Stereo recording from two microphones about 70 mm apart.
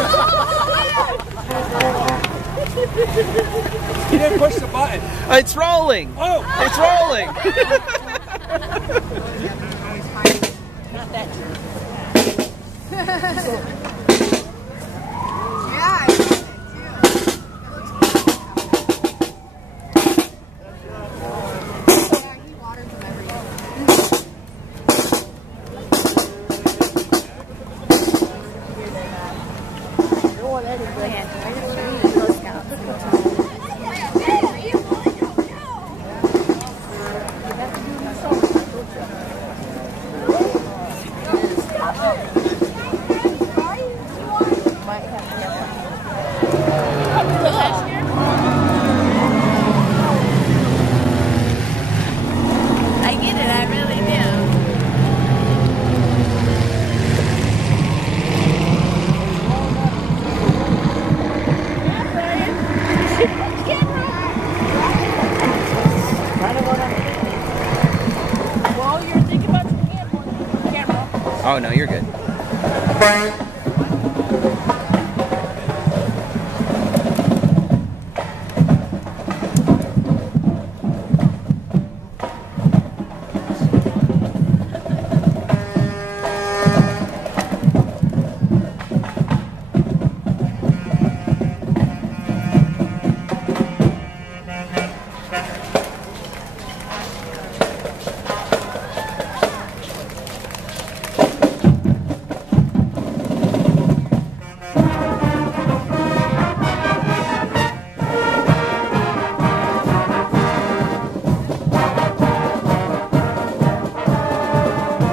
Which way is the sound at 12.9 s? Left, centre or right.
Left.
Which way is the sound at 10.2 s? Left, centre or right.
Centre.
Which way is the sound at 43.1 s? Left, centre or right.
Left.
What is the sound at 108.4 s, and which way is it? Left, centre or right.
Music, centre.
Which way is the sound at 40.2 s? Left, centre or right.
Left.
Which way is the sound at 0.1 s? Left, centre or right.
Left.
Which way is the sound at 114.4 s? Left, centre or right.
Left.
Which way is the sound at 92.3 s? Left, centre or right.
Right.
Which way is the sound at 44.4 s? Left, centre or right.
Left.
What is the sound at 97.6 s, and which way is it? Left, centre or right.
Music, centre.